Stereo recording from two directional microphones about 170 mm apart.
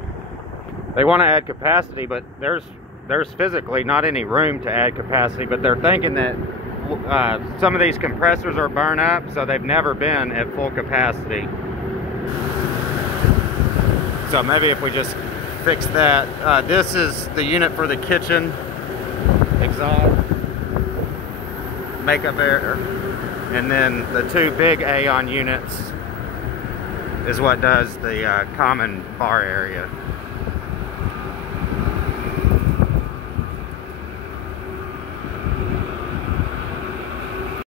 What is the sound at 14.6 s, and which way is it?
Speech, 30° left (ahead or behind).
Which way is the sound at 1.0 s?
5° right (ahead or behind).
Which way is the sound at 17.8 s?
55° left (ahead or behind).